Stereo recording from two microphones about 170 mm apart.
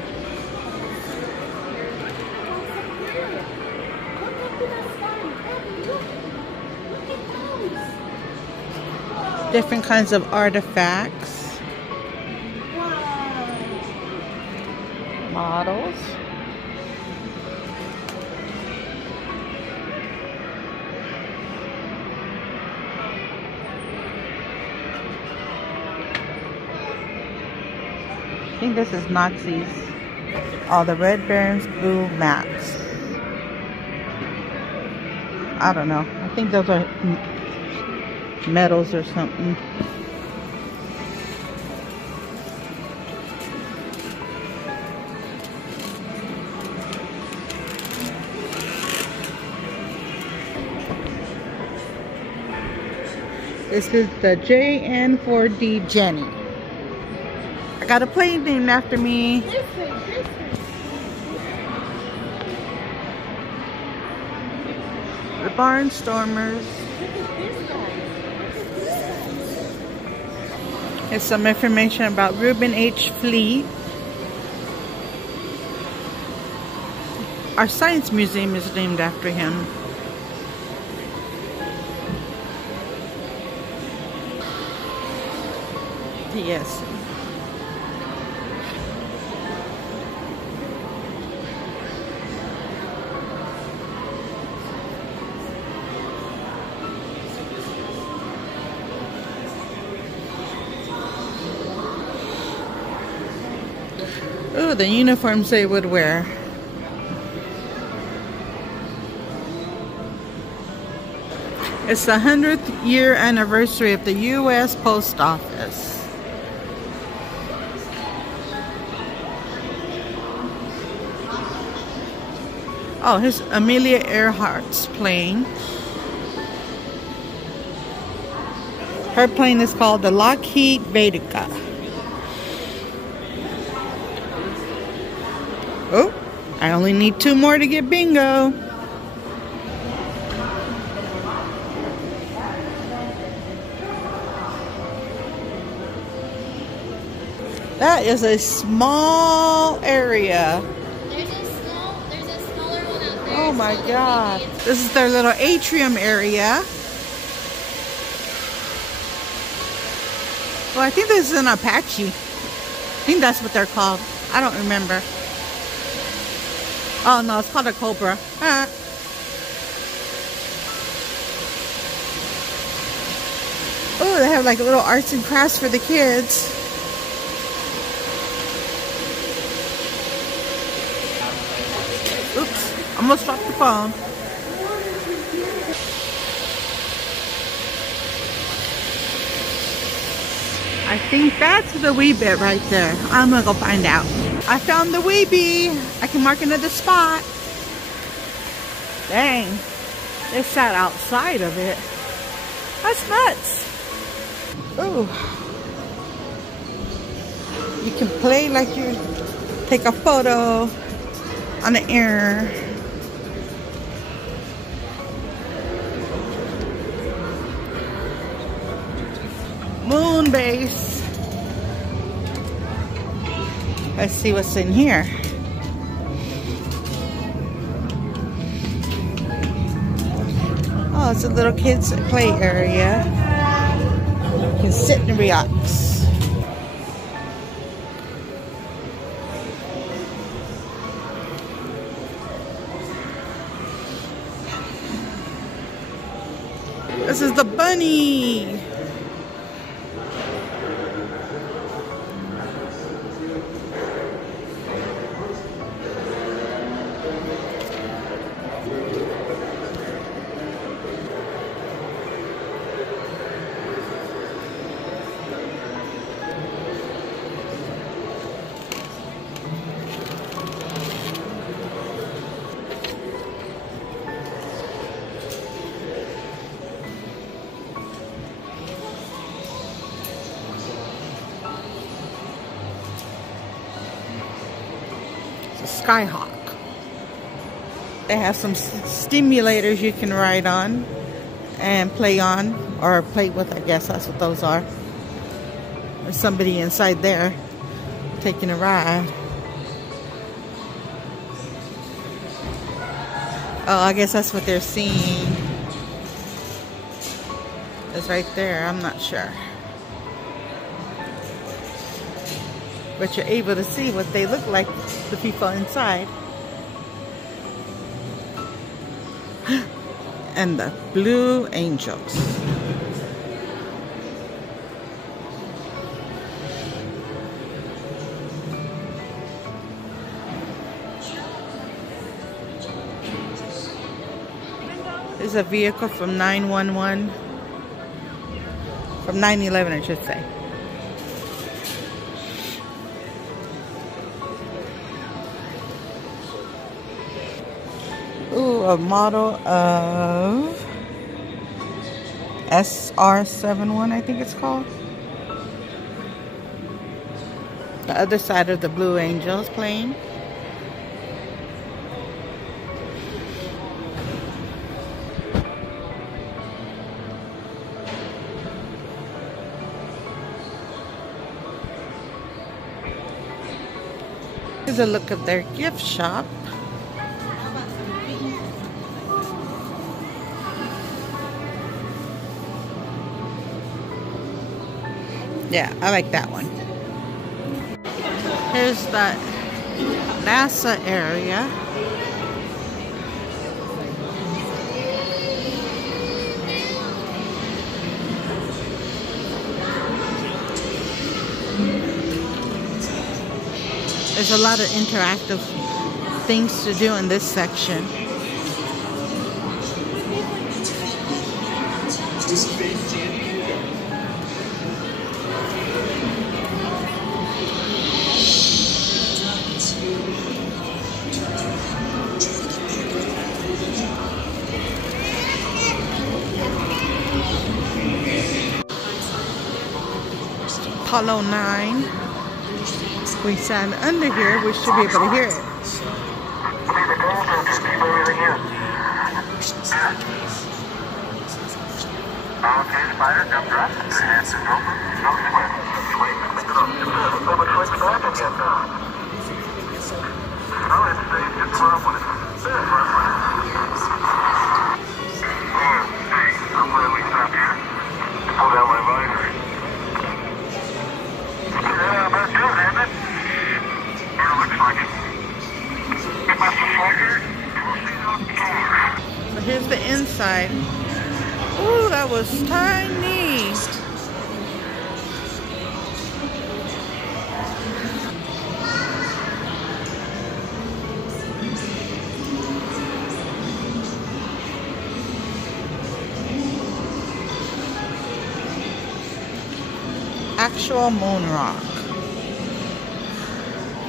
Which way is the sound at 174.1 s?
15° left (ahead or behind).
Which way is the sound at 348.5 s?
10° right (ahead or behind).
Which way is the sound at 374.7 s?
Centre (ahead or behind).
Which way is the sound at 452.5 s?
Centre (ahead or behind).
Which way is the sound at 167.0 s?
5° left (ahead or behind).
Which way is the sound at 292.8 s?
15° left (ahead or behind).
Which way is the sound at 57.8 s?
Centre (ahead or behind).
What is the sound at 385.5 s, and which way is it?
Speech, centre (ahead or behind).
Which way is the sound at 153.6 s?
15° left (ahead or behind).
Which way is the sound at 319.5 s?
5° right (ahead or behind).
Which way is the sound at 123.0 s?
5° right (ahead or behind).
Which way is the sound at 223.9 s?
10° left (ahead or behind).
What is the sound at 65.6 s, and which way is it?
A woman's voice, 10° right (ahead or behind).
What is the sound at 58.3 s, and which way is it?
A woman's voice, 15° right (ahead or behind).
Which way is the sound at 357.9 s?
5° left (ahead or behind).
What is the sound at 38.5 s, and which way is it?
Speech, 10° right (ahead or behind).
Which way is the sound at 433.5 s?
15° right (ahead or behind).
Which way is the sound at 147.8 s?
Centre (ahead or behind).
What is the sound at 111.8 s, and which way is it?
Speech, centre (ahead or behind).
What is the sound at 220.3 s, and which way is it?
Speech, 5° left (ahead or behind).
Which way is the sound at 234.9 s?
25° left (ahead or behind).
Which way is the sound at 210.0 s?
15° left (ahead or behind).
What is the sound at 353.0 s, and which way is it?
A woman's voice, 15° right (ahead or behind).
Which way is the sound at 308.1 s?
Centre (ahead or behind).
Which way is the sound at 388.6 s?
5° left (ahead or behind).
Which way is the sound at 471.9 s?
5° left (ahead or behind).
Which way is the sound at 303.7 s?
Centre (ahead or behind).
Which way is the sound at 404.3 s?
10° left (ahead or behind).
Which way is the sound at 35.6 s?
20° right (ahead or behind).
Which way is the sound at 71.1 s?
5° left (ahead or behind).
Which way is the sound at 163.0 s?
5° right (ahead or behind).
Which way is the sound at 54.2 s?
70° right (ahead or behind).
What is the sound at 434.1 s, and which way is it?
Speech, 5° right (ahead or behind).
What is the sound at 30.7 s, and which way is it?
Speech, 15° right (ahead or behind).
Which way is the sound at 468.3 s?
Centre (ahead or behind).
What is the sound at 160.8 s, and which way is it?
Speech, centre (ahead or behind).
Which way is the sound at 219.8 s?
Centre (ahead or behind).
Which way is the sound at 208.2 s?
20° left (ahead or behind).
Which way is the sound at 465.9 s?
5° right (ahead or behind).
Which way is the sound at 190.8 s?
10° left (ahead or behind).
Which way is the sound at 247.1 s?
Centre (ahead or behind).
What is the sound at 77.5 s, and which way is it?
Speech, 5° left (ahead or behind).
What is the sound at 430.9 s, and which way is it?
Speech, 10° right (ahead or behind).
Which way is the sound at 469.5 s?
10° left (ahead or behind).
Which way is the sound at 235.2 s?
5° left (ahead or behind).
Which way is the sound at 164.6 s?
Centre (ahead or behind).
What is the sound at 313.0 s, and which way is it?
Speech, 5° left (ahead or behind).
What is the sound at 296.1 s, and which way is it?
Speech, 15° left (ahead or behind).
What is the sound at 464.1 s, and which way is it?
Vehicle, 5° right (ahead or behind).